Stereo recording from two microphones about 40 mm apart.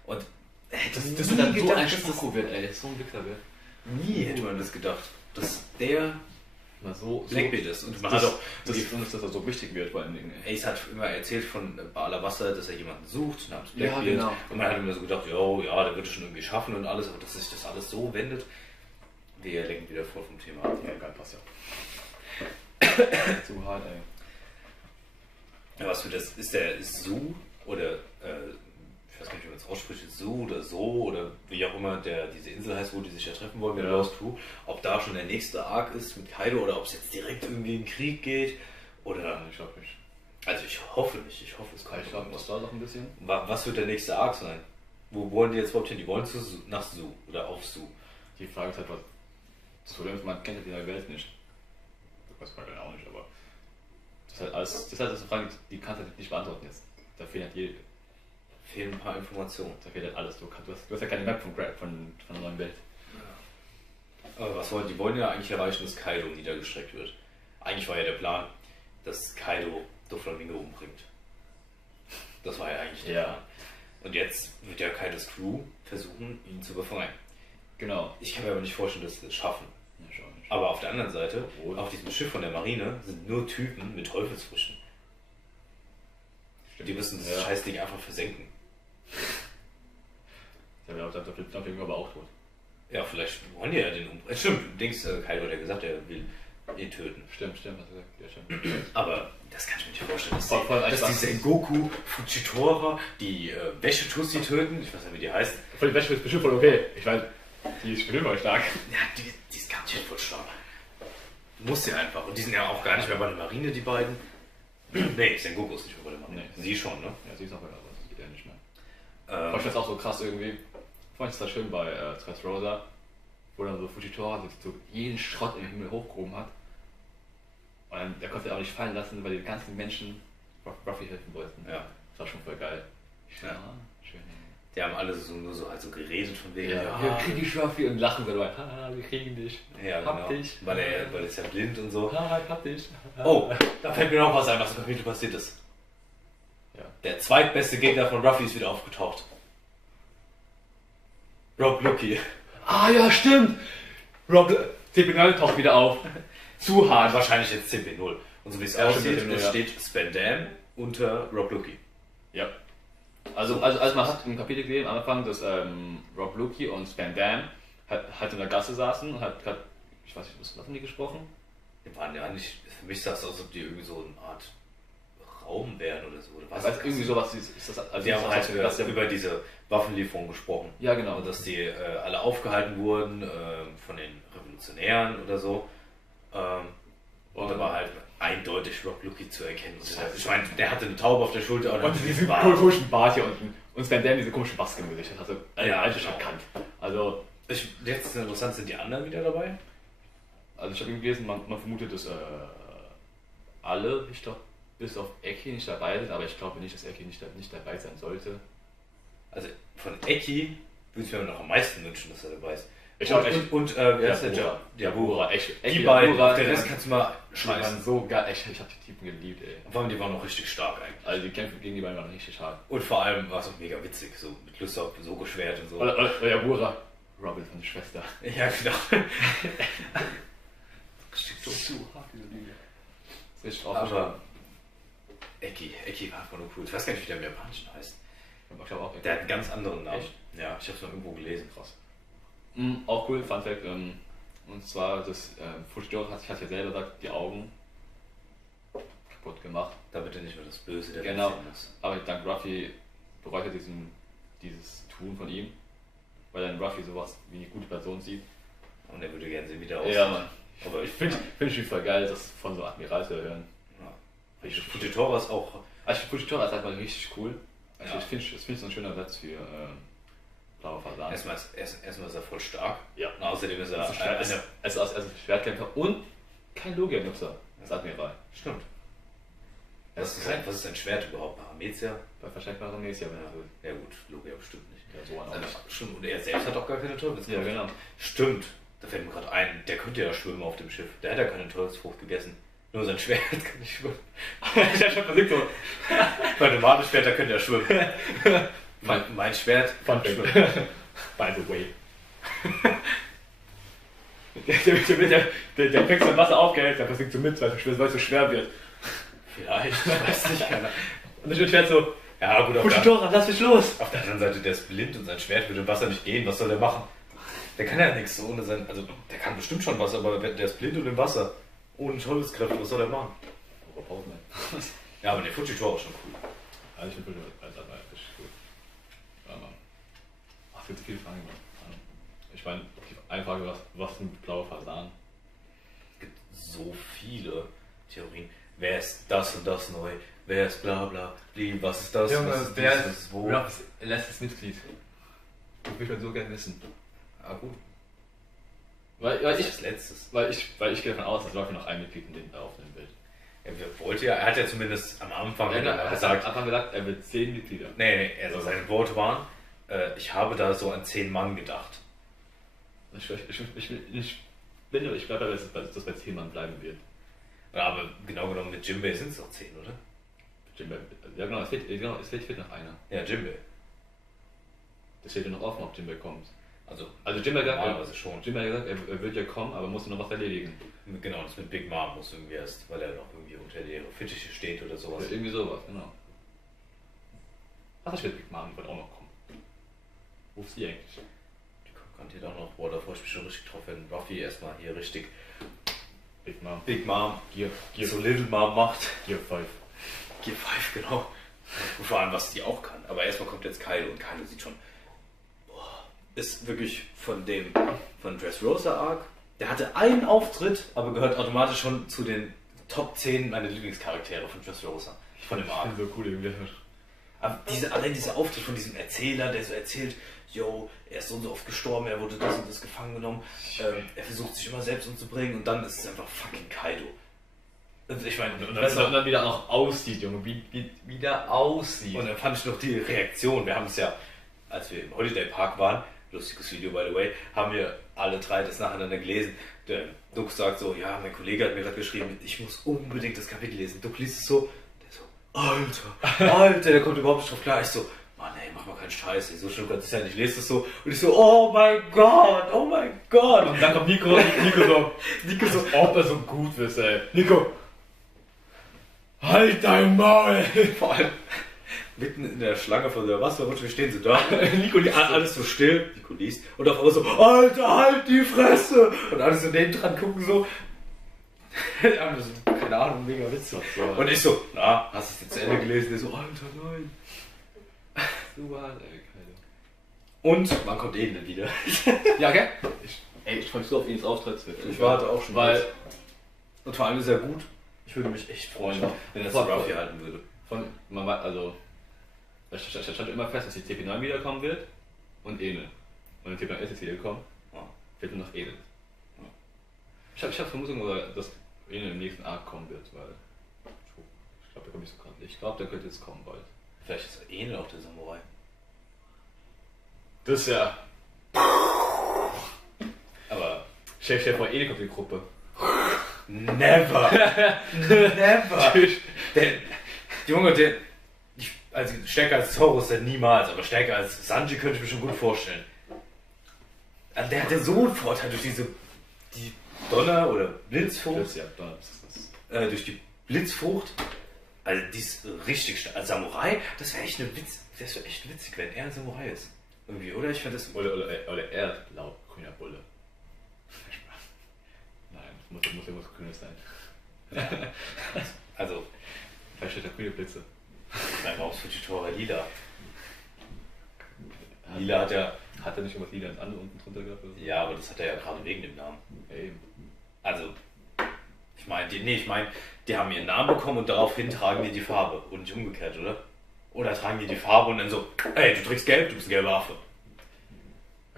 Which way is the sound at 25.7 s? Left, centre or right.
Centre.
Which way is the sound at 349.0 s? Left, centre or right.
Centre.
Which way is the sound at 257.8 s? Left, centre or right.
Centre.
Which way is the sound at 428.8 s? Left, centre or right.
Centre.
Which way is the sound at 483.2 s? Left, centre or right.
Centre.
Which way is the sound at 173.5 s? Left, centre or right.
Centre.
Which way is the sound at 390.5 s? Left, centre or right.
Centre.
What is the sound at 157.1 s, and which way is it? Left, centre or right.
Speech, centre.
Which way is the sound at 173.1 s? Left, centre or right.
Centre.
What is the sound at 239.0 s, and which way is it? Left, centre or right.
Speech, centre.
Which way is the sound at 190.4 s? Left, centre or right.
Centre.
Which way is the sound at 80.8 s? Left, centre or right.
Centre.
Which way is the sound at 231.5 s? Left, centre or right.
Centre.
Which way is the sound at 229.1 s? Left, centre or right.
Centre.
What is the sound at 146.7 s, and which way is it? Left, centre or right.
Speech, centre.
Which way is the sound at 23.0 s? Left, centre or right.
Centre.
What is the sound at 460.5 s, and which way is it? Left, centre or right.
Speech, centre.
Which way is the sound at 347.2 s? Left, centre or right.
Centre.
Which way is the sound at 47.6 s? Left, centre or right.
Centre.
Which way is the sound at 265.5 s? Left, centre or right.
Centre.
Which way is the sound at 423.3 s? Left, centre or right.
Centre.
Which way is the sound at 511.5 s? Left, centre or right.
Centre.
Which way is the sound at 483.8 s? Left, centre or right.
Centre.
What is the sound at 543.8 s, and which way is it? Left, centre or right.
Dog, centre.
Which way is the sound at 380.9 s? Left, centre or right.
Centre.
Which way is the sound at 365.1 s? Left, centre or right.
Centre.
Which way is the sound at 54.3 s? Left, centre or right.
Centre.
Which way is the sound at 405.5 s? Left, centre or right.
Centre.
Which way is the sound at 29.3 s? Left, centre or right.
Centre.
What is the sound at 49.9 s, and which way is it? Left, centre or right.
Speech, centre.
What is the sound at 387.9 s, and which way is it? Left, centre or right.
Speech, centre.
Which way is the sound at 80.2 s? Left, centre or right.
Centre.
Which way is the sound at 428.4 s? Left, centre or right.
Centre.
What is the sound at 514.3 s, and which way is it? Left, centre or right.
A man's voice, centre.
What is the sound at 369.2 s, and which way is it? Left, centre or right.
Speech, centre.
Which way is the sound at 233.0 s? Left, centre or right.
Centre.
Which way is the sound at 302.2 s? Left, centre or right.
Centre.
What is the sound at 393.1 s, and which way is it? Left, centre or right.
Speech, centre.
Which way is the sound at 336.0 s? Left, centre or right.
Centre.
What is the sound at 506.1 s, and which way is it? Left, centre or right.
A man's voice, centre.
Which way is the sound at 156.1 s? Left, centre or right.
Centre.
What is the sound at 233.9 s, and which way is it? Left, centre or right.
Speech, centre.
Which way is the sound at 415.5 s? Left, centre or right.
Centre.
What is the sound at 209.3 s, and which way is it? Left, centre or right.
Speech, centre.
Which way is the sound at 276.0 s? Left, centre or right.
Centre.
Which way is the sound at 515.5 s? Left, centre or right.
Right.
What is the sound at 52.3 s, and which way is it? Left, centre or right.
Speech, centre.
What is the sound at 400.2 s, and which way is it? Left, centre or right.
Speech, centre.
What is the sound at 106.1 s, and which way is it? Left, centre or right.
A man's voice, centre.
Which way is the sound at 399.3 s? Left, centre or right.
Centre.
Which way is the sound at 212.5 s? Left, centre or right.
Centre.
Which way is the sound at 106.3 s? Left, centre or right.
Centre.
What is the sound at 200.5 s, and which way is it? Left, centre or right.
A man's voice, centre.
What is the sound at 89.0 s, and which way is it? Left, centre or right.
Snort, centre.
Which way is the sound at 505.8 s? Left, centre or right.
Right.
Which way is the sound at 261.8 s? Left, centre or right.
Centre.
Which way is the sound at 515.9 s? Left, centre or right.
Centre.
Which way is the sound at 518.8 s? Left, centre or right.
Centre.